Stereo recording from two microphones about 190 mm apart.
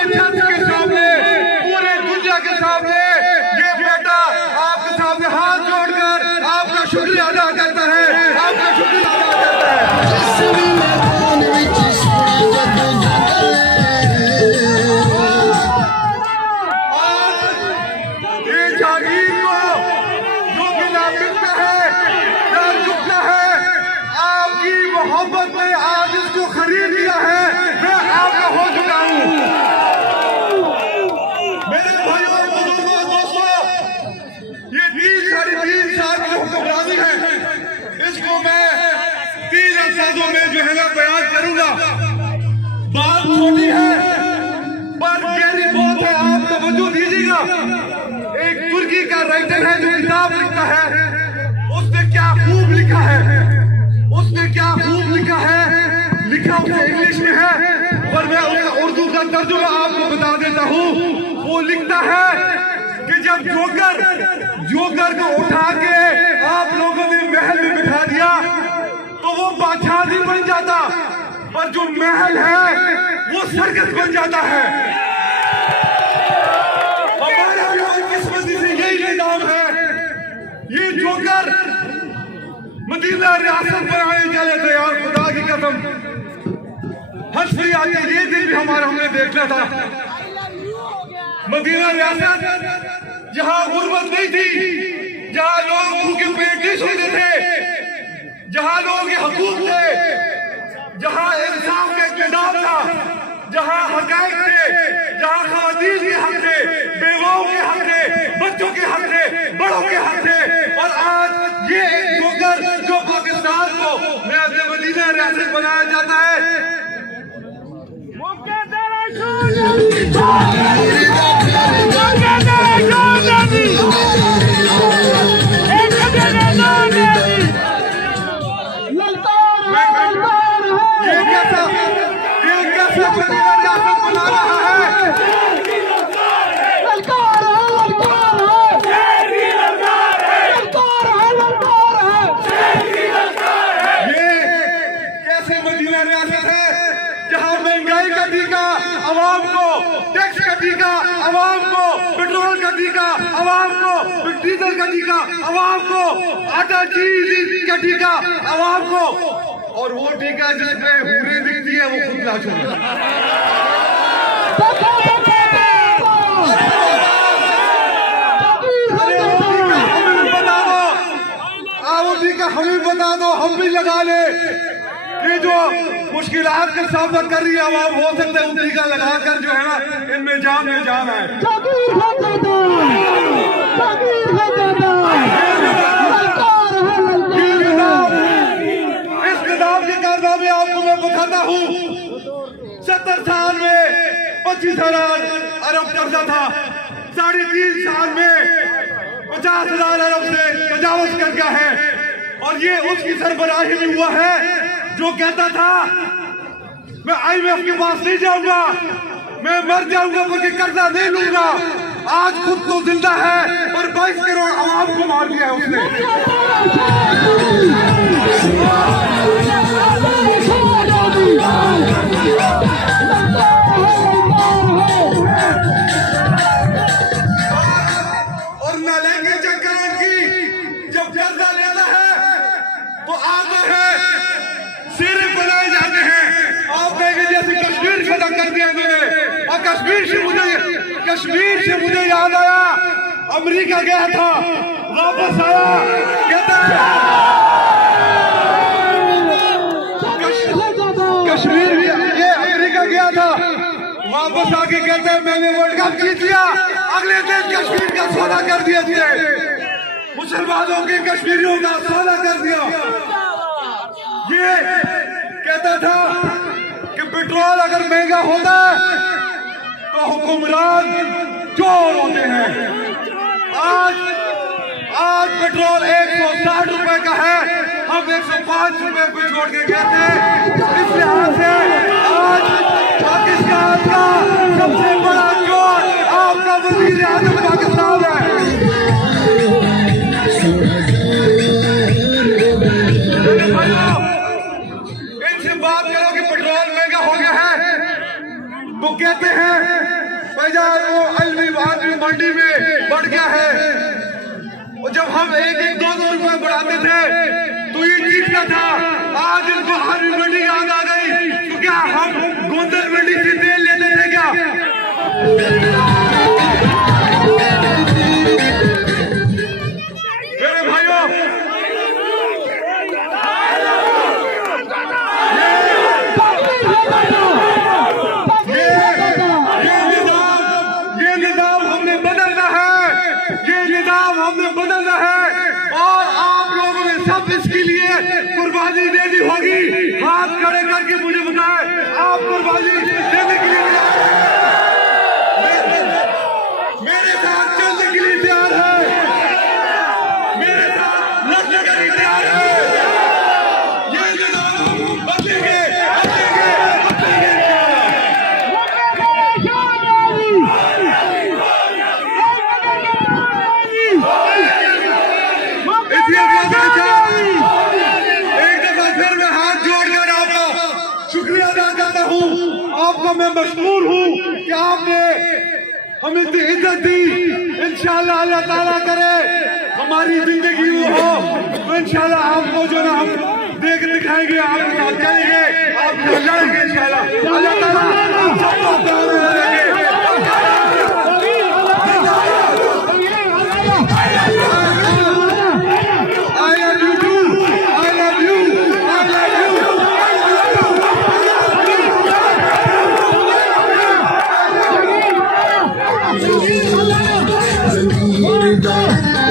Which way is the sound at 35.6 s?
Centre (ahead or behind).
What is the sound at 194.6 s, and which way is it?
A man's voice, 40° right (ahead or behind).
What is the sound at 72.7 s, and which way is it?
A man's voice, 60° right (ahead or behind).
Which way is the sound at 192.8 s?
45° right (ahead or behind).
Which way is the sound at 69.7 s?
65° right (ahead or behind).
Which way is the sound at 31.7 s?
40° right (ahead or behind).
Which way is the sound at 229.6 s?
20° left (ahead or behind).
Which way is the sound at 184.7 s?
15° right (ahead or behind).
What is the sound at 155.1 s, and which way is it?
A man's voice, 10° left (ahead or behind).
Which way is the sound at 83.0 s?
55° right (ahead or behind).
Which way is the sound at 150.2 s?
55° right (ahead or behind).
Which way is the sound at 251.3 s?
60° right (ahead or behind).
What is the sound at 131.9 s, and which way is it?
Crowd, 45° left (ahead or behind).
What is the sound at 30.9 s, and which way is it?
Crowd, 35° left (ahead or behind).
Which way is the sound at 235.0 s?
55° left (ahead or behind).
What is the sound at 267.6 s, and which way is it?
A man's voice, 65° right (ahead or behind).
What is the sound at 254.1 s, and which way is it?
A man's voice, 65° right (ahead or behind).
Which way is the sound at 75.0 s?
55° left (ahead or behind).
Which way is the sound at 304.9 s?
60° right (ahead or behind).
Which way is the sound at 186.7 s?
15° right (ahead or behind).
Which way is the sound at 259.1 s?
65° right (ahead or behind).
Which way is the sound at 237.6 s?
50° right (ahead or behind).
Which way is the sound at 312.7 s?
55° right (ahead or behind).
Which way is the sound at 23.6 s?
60° right (ahead or behind).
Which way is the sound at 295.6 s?
60° right (ahead or behind).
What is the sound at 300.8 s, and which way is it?
A man's voice, 60° right (ahead or behind).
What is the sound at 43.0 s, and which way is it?
Music, 35° left (ahead or behind).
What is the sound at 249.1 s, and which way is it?
Crowd, 55° right (ahead or behind).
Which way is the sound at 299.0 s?
55° right (ahead or behind).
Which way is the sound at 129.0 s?
35° right (ahead or behind).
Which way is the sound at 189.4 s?
55° right (ahead or behind).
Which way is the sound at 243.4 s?
50° right (ahead or behind).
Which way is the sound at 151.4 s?
5° left (ahead or behind).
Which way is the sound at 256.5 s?
65° right (ahead or behind).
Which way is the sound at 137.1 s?
20° right (ahead or behind).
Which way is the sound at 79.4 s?
35° right (ahead or behind).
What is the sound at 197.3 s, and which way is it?
A man's voice, 45° right (ahead or behind).